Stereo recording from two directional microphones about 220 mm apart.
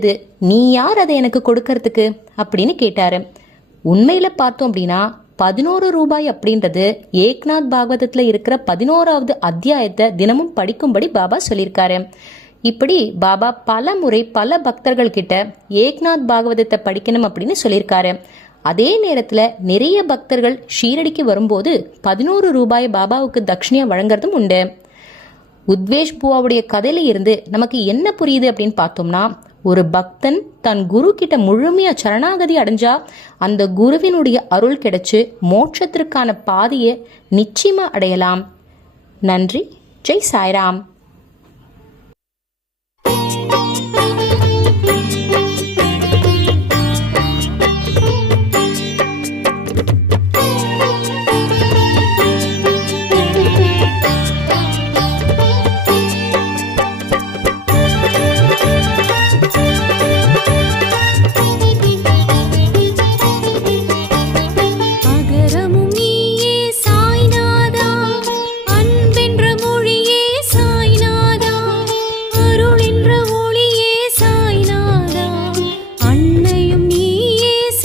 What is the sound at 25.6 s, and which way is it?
Speech, 15° left (ahead or behind).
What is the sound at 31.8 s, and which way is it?
Speech, 20° left (ahead or behind).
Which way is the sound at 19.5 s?
15° left (ahead or behind).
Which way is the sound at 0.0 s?
10° left (ahead or behind).